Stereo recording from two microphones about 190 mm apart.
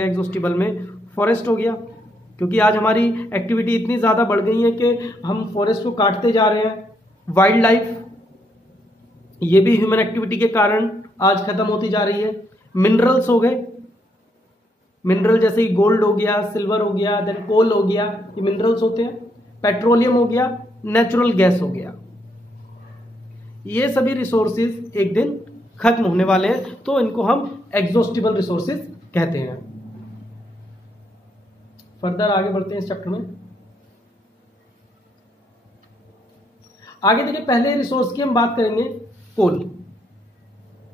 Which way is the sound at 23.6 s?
10° left (ahead or behind).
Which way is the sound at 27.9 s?
20° left (ahead or behind).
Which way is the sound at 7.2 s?
10° left (ahead or behind).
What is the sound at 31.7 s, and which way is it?
Speech, 20° left (ahead or behind).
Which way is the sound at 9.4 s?
10° left (ahead or behind).